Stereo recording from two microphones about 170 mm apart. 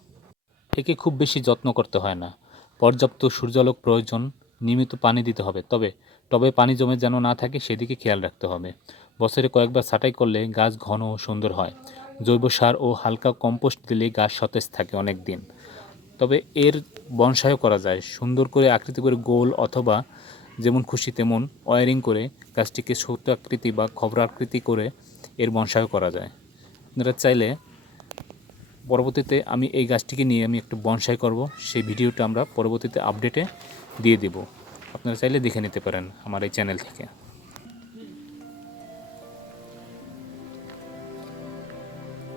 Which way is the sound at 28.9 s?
30° left (ahead or behind).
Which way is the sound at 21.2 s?
25° left (ahead or behind).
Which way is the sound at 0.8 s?
30° left (ahead or behind).